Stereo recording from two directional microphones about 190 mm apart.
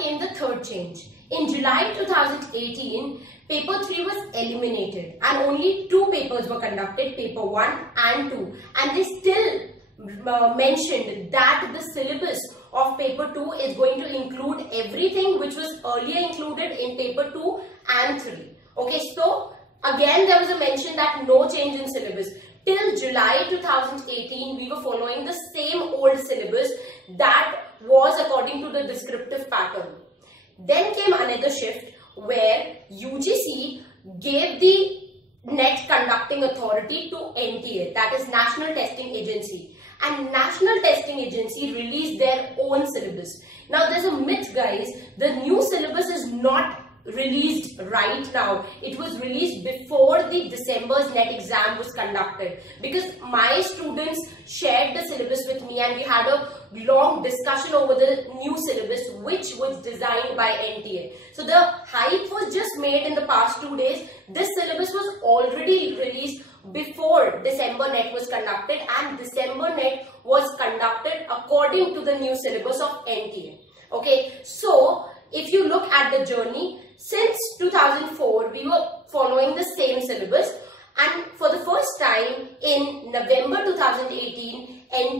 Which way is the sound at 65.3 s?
15° right (ahead or behind).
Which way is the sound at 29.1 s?
15° right (ahead or behind).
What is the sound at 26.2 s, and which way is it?
A woman's voice, 15° right (ahead or behind).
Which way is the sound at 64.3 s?
15° right (ahead or behind).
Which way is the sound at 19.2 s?
15° right (ahead or behind).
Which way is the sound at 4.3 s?
15° right (ahead or behind).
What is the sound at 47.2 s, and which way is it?
A woman's voice, 15° right (ahead or behind).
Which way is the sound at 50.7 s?
15° right (ahead or behind).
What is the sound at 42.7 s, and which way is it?
A woman's voice, 15° right (ahead or behind).